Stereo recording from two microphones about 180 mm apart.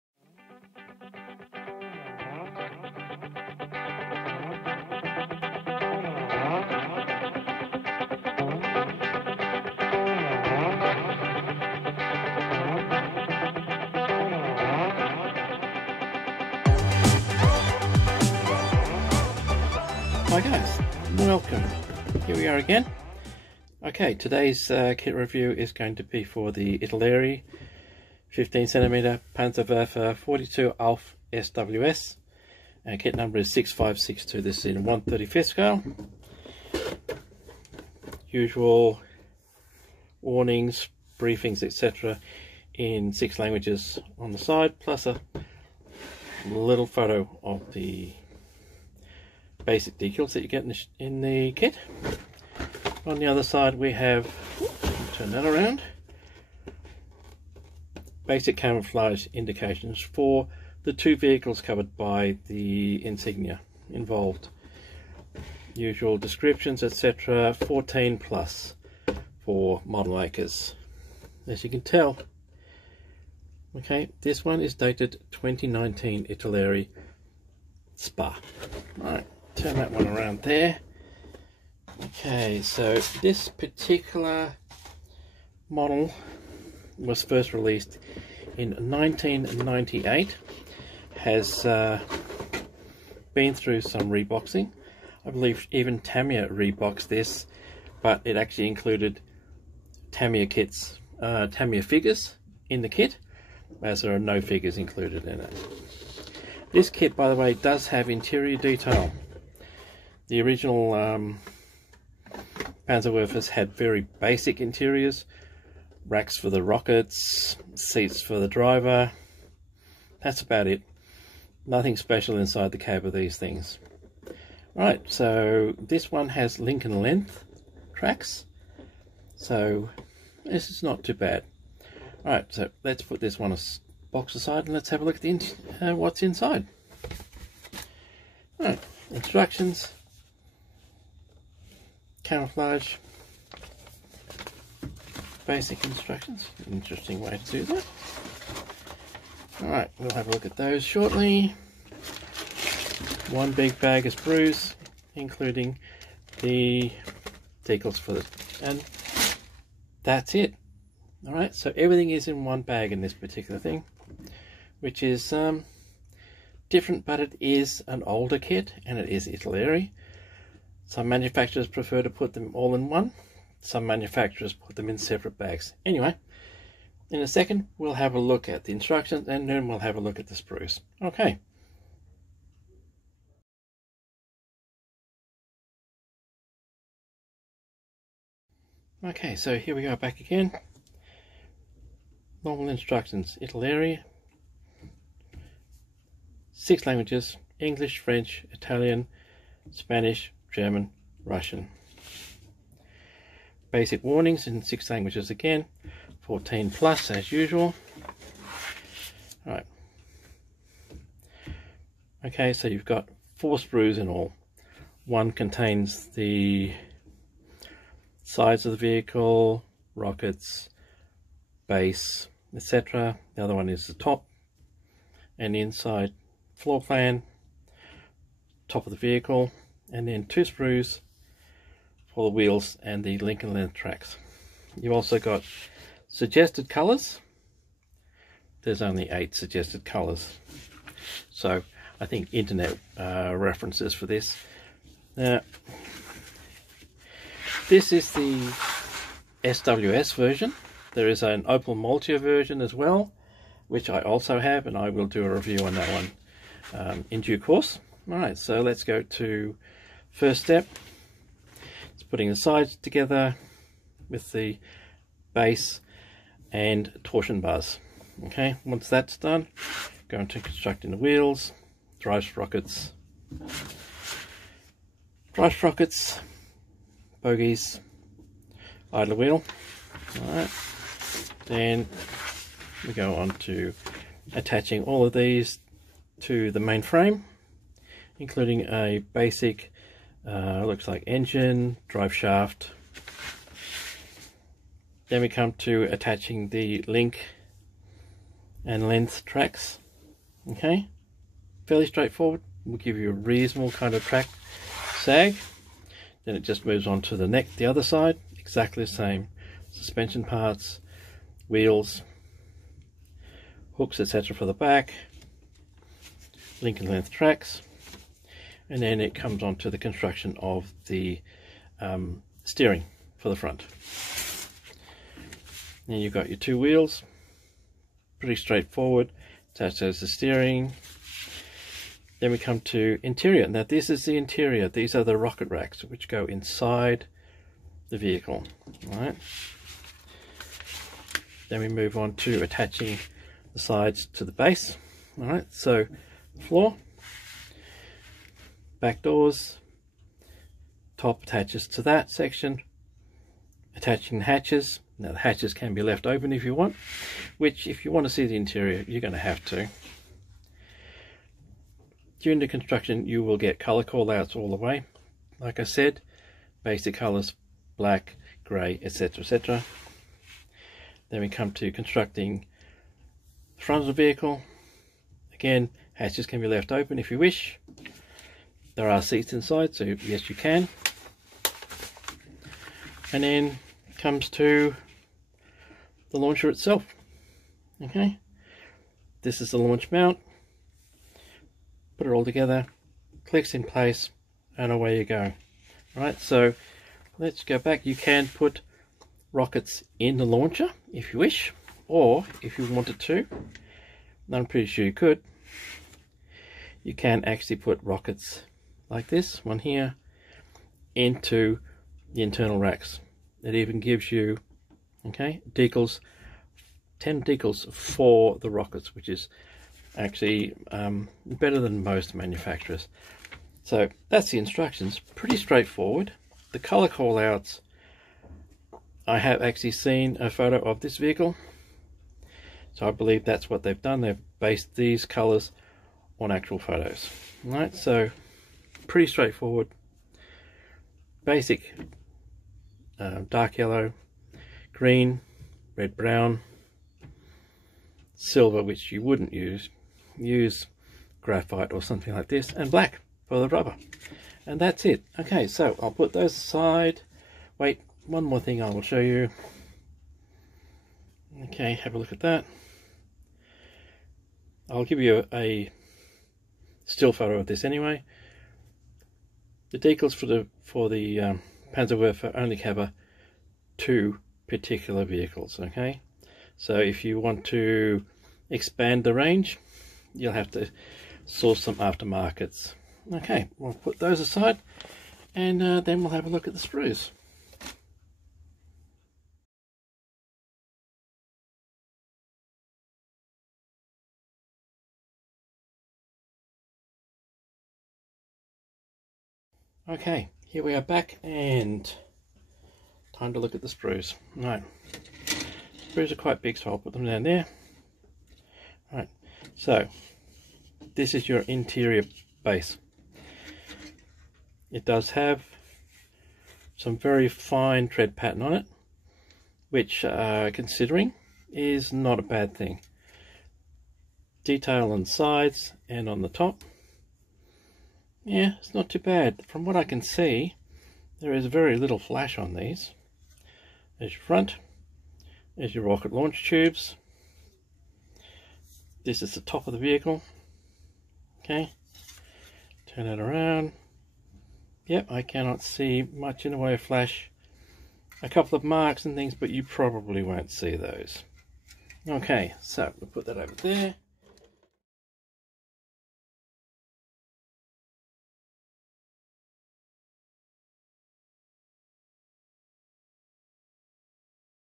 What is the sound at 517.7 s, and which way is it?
Speech, 10° right (ahead or behind).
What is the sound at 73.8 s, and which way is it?
Speech, 25° right (ahead or behind).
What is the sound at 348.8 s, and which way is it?
Speech, 10° right (ahead or behind).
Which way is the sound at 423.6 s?
5° right (ahead or behind).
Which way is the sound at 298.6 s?
10° right (ahead or behind).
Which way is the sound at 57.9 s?
10° right (ahead or behind).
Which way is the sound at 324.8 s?
5° right (ahead or behind).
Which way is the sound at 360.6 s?
5° right (ahead or behind).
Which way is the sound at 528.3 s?
10° right (ahead or behind).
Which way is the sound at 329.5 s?
5° right (ahead or behind).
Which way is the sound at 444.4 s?
10° right (ahead or behind).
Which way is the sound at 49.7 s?
10° right (ahead or behind).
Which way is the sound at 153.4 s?
15° right (ahead or behind).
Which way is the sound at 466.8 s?
5° right (ahead or behind).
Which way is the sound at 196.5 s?
5° right (ahead or behind).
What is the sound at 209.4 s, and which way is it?
Speech, 5° right (ahead or behind).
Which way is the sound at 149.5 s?
15° right (ahead or behind).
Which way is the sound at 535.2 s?
5° right (ahead or behind).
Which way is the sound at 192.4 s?
5° right (ahead or behind).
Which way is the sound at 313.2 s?
5° right (ahead or behind).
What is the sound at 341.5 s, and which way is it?
Speech, 5° right (ahead or behind).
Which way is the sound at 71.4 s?
25° right (ahead or behind).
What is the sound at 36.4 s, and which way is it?
Cough, 5° right (ahead or behind).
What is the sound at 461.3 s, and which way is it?
Speech, 5° right (ahead or behind).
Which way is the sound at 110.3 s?
15° right (ahead or behind).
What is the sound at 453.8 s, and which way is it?
Speech, 10° left (ahead or behind).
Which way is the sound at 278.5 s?
10° right (ahead or behind).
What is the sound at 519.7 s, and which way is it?
Speech, 10° right (ahead or behind).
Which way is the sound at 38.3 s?
10° right (ahead or behind).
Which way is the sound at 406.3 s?
5° right (ahead or behind).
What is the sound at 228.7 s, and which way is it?
Speech, 10° right (ahead or behind).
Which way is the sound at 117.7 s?
15° right (ahead or behind).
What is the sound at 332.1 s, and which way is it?
Speech, 5° right (ahead or behind).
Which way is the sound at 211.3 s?
5° right (ahead or behind).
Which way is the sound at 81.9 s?
35° right (ahead or behind).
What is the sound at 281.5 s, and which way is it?
Speech, centre (ahead or behind).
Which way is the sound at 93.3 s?
15° right (ahead or behind).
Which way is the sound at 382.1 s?
5° right (ahead or behind).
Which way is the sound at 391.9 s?
5° right (ahead or behind).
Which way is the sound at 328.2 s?
5° right (ahead or behind).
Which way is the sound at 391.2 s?
5° right (ahead or behind).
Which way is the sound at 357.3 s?
10° right (ahead or behind).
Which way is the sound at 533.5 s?
5° right (ahead or behind).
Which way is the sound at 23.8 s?
10° right (ahead or behind).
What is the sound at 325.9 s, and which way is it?
Speech, 5° right (ahead or behind).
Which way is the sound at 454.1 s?
5° right (ahead or behind).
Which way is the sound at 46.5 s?
10° right (ahead or behind).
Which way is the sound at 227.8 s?
10° right (ahead or behind).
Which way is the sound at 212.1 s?
10° right (ahead or behind).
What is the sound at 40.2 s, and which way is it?
Speech, 10° right (ahead or behind).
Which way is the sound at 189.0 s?
5° right (ahead or behind).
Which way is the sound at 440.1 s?
10° right (ahead or behind).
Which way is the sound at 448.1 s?
5° right (ahead or behind).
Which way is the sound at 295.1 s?
5° right (ahead or behind).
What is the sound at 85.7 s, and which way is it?
Speech, 10° right (ahead or behind).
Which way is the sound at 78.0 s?
30° right (ahead or behind).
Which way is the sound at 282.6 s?
5° right (ahead or behind).